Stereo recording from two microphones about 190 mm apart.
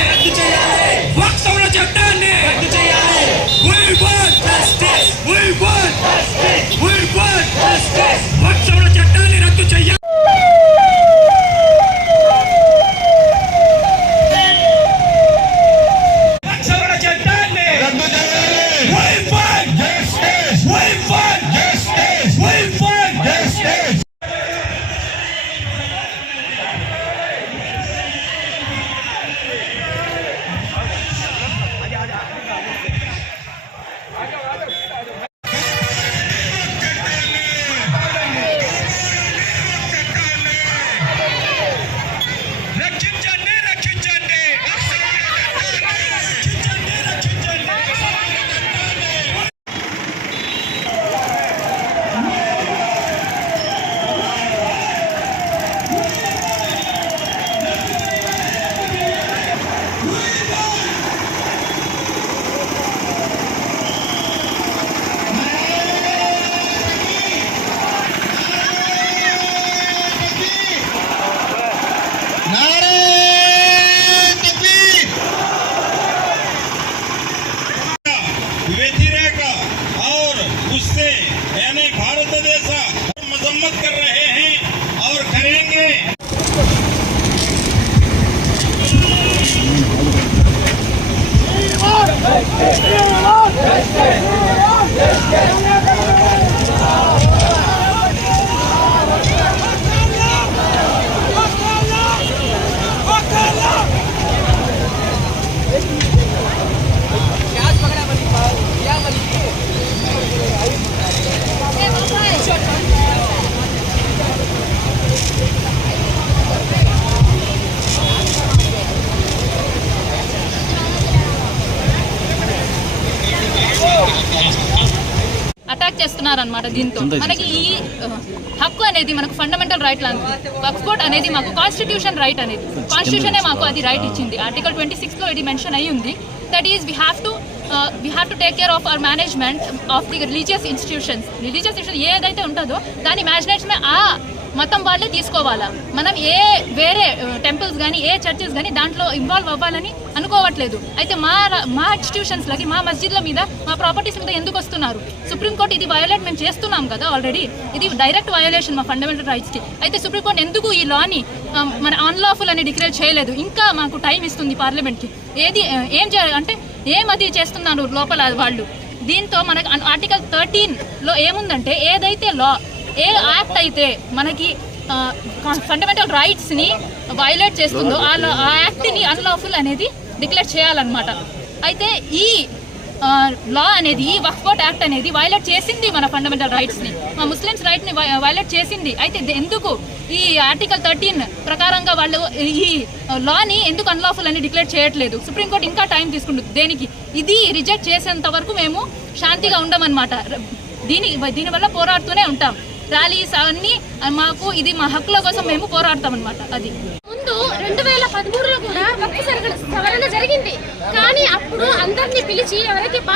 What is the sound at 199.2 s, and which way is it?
A woman's voice, centre (ahead or behind).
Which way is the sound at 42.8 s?
20° left (ahead or behind).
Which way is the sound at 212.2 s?
Centre (ahead or behind).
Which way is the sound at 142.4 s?
Centre (ahead or behind).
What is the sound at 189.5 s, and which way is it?
A woman's voice, centre (ahead or behind).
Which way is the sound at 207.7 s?
5° right (ahead or behind).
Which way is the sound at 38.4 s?
10° left (ahead or behind).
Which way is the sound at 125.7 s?
5° left (ahead or behind).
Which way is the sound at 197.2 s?
Centre (ahead or behind).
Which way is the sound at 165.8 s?
5° left (ahead or behind).